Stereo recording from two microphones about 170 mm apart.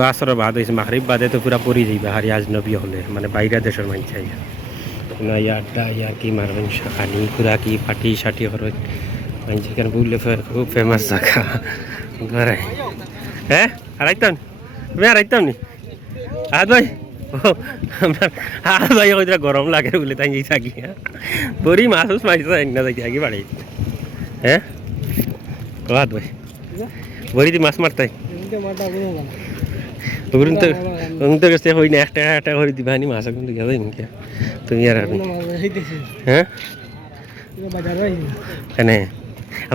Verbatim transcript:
আসর বাদ হয়েছে মাগরিব বাদে তো পুরা পরি যাইবা হারি আজনবী হলে মানে বাইরা দেশের মানুষ চাই না ইয়ারটা ইয়ার কি মারবেন শাখানি খুরা কি পাটি সাটি হরত মানুষ এখানে বুঝলে খুব ফেমাস জায়গা ঘরে হ্যাঁ আড়াইতাম তুমি আড়াইতাম নি আহাদ ভাই ও আপনার আহাদ ভাই হয়তো গরম লাগে বলে তাই থাকি হ্যাঁ বড়ি মাছ উস মাছ না থাকি আগে বাড়ি হ্যাঁ আহাদ ভাই বড়ি দিয়ে মাছ মারতাই ওগুলো তো ওগুলো তো কাছে হই না একটা একটা করে দিবা নি মাছ কিন্তু গেল ইনকে তুমি আর হ্যাঁ বাজার কেন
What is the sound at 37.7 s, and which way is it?
Speech, 80° left.